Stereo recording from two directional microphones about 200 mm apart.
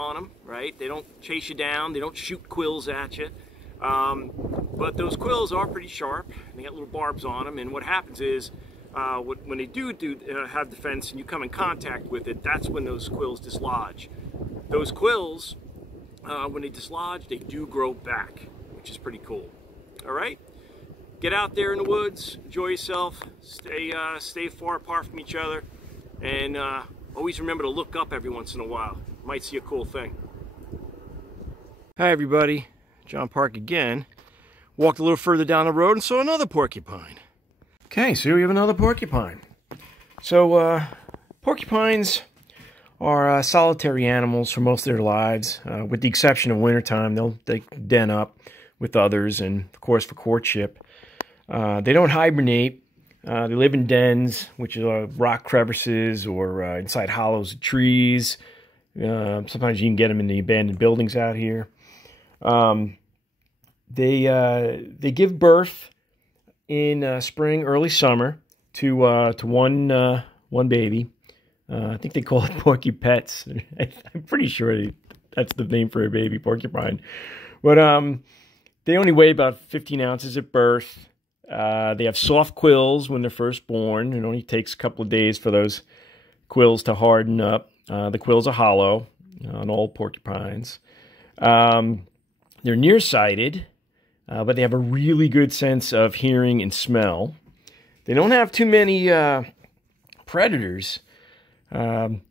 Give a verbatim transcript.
on them, right? They don't chase you down, they don't shoot quills at you. Um, but those quills are pretty sharp, and they got little barbs on them, and what happens is, uh, when they do, do uh, have defense and you come in contact with it, that's when those quills dislodge. Those quills, uh, when they dislodge, they do grow back, which is pretty cool. All right? Get out there in the woods, enjoy yourself, stay, uh, stay far apart from each other, and uh, always remember to look up every once in a while. You might see a cool thing. Hi everybody, John Park again. Walked a little further down the road and saw another porcupine. Okay, so we have another porcupine. So uh, porcupines are uh, solitary animals for most of their lives, uh, with the exception of wintertime. They'll they den up with others, and of course for courtship. Uh, they don't hibernate. Uh, they live in dens, which are rock crevices or uh, inside hollows of trees. Uh, sometimes you can get them in the abandoned buildings out here. Um, they uh, they give birth in uh, spring, early summer to uh, to one uh, one baby. Uh, I think they call it porcupets. I'm pretty sure that's the name for a baby porcupine. But um, they only weigh about fifteen ounces at birth. Uh, they have soft quills when they're first born. It only takes a couple of days for those quills to harden up. Uh, the quills are hollow on all porcupines. Um, they're nearsighted, uh, but they have a really good sense of hearing and smell. They don't have too many uh, predators. Um,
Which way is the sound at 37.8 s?
Centre (ahead or behind).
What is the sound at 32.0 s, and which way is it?
Speech, 10° right (ahead or behind).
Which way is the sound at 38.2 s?
10° left (ahead or behind).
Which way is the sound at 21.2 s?
Centre (ahead or behind).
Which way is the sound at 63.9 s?
15° left (ahead or behind).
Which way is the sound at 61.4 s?
15° left (ahead or behind).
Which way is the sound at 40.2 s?
Centre (ahead or behind).